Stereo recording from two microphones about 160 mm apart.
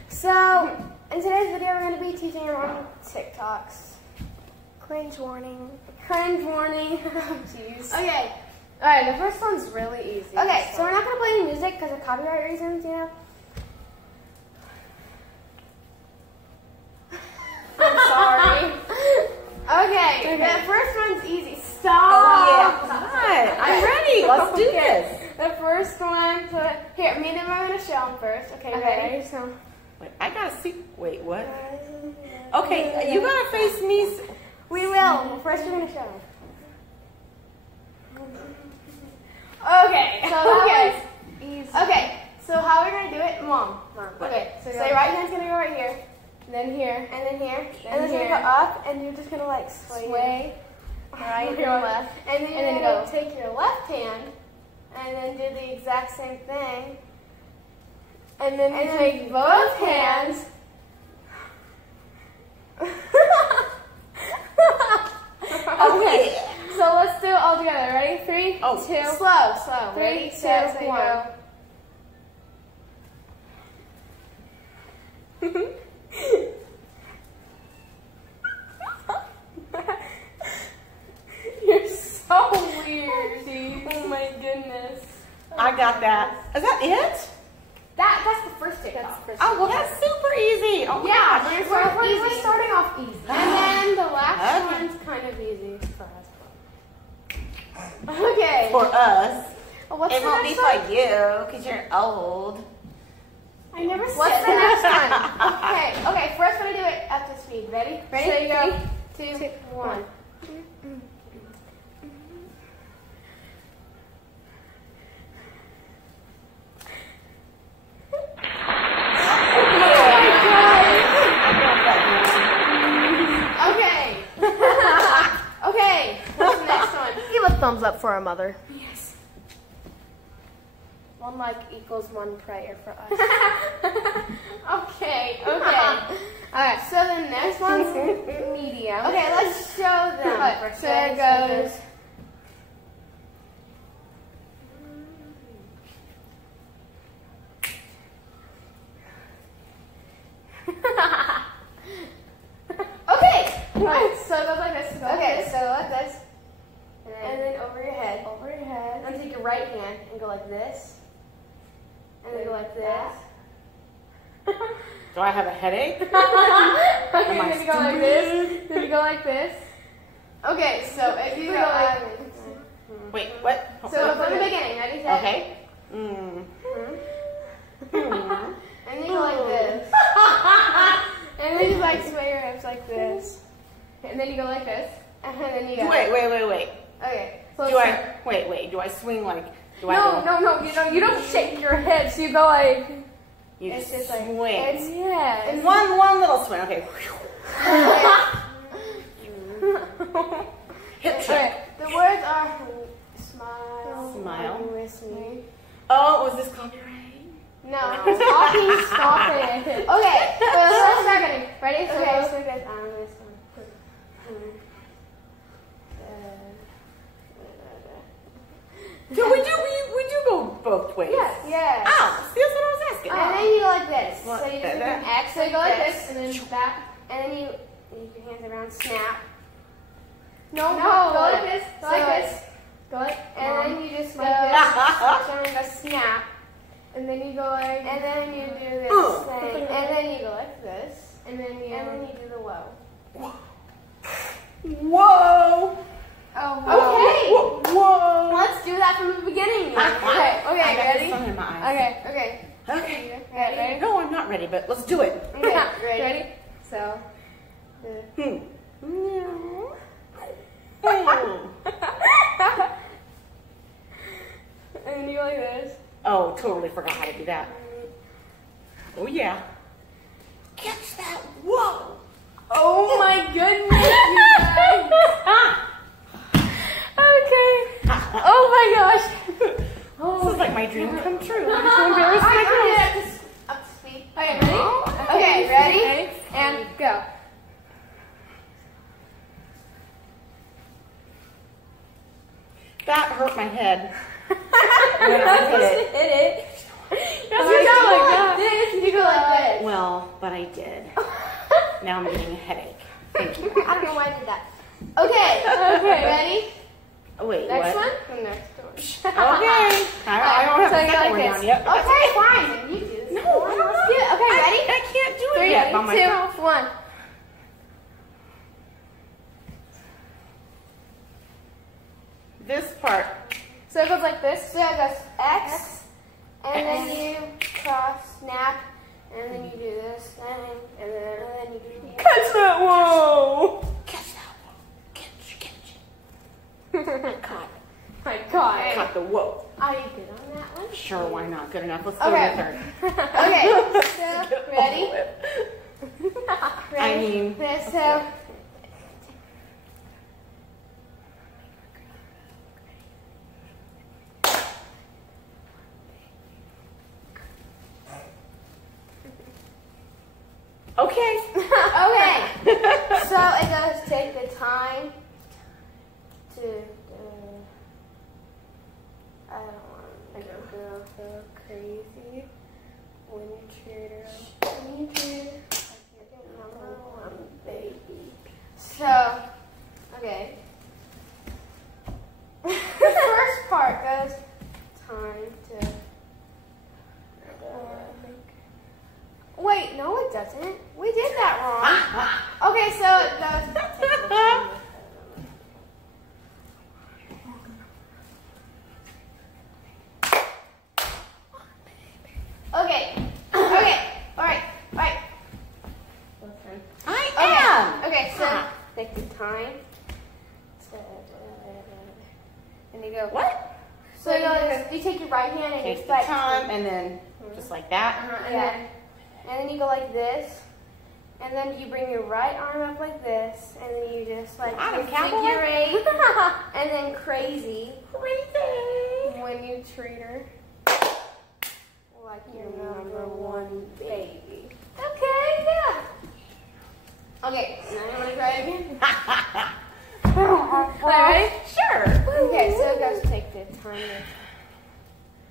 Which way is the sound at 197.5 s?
20° right (ahead or behind).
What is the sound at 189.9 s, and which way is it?
A woman's voice, 15° right (ahead or behind).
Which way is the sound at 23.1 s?
Centre (ahead or behind).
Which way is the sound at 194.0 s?
Centre (ahead or behind).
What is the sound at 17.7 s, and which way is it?
Snicker, 20° right (ahead or behind).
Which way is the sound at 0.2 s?
15° left (ahead or behind).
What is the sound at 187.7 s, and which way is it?
A woman's voice, centre (ahead or behind).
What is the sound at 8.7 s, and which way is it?
A woman's voice, 10° right (ahead or behind).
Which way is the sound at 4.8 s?
15° right (ahead or behind).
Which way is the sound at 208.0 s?
Centre (ahead or behind).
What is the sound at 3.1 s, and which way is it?
Speech, 15° left (ahead or behind).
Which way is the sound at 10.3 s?
20° left (ahead or behind).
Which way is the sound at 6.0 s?
20° left (ahead or behind).